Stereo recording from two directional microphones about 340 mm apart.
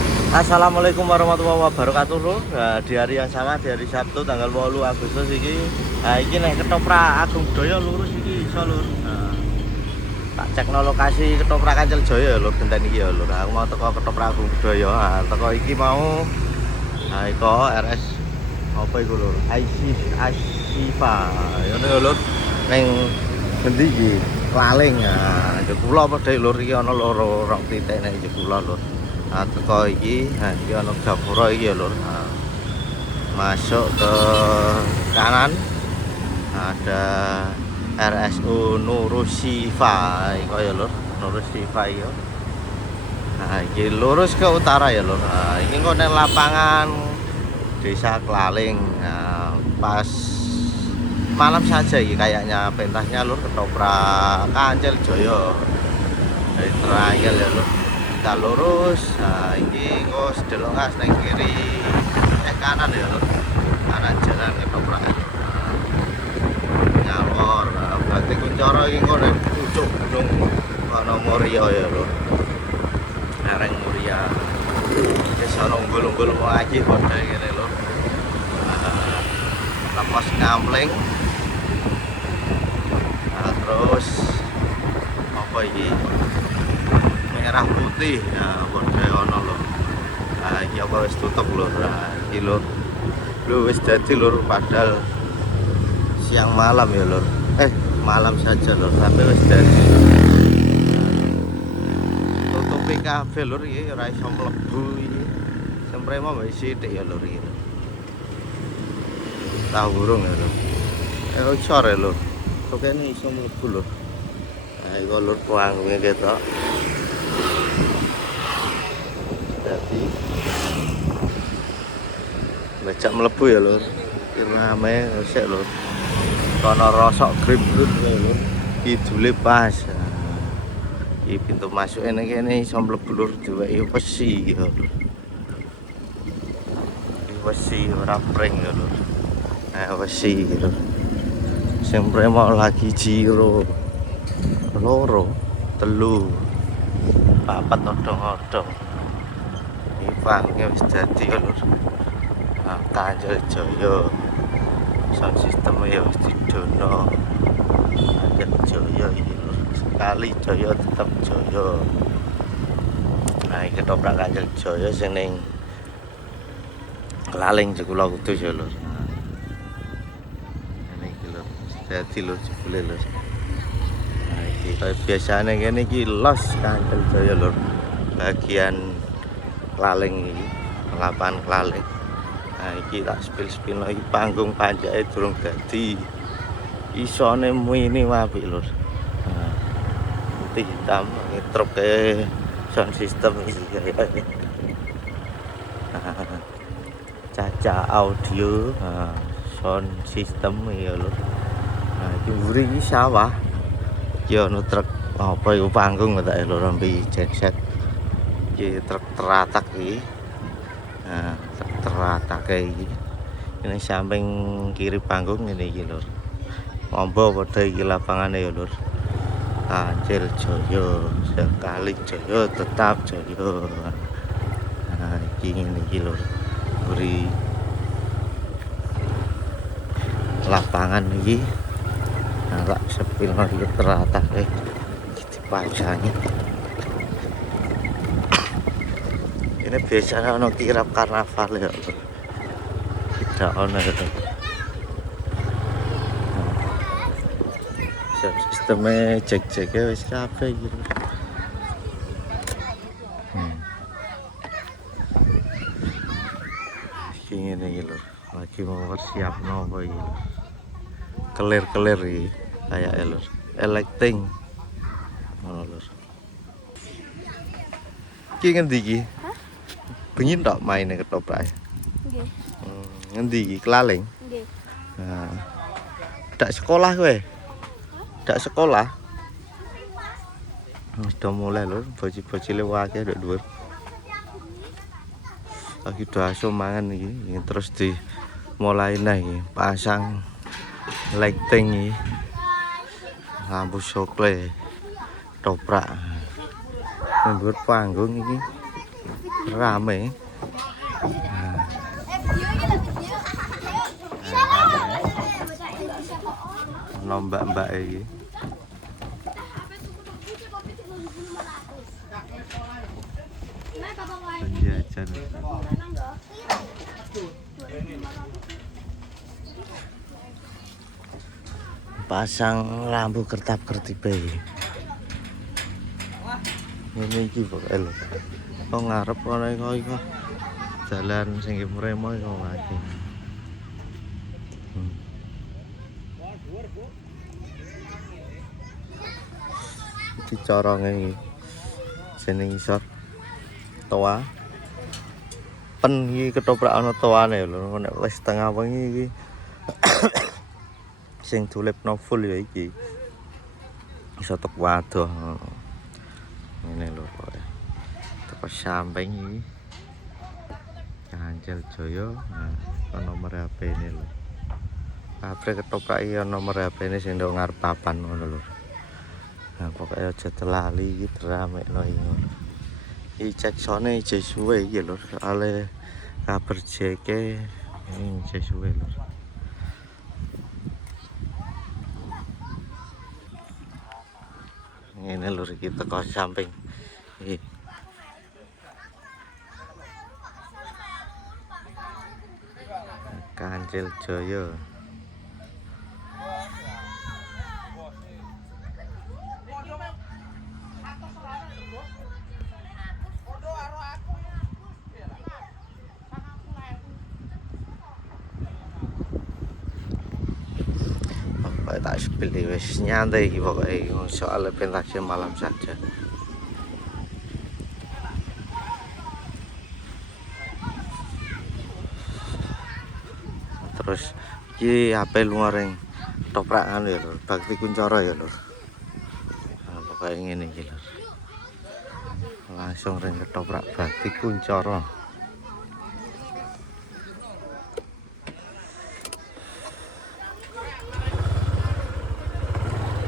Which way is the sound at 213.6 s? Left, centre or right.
Centre.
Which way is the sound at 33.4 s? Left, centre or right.
Centre.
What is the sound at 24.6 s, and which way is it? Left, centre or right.
Speech, centre.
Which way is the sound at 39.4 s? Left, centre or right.
Centre.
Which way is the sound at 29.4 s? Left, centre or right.
Centre.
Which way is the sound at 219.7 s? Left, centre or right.
Centre.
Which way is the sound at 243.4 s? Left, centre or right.
Centre.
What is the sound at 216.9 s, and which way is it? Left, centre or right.
Speech, centre.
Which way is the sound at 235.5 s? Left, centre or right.
Centre.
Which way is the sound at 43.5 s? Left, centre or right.
Centre.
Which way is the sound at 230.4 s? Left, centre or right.
Centre.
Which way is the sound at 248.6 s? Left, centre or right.
Centre.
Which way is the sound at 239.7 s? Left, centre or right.
Centre.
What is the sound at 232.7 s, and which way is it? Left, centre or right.
Speech, centre.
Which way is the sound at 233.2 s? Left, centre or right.
Centre.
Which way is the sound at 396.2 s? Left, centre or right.
Centre.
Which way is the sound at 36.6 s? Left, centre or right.
Centre.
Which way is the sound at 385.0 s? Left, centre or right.
Centre.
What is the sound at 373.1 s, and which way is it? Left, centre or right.
Speech, centre.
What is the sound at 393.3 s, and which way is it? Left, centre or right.
Speech, centre.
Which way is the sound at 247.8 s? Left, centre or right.
Right.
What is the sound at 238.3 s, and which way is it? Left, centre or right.
Cough, centre.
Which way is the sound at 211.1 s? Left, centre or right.
Centre.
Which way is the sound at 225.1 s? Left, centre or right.
Centre.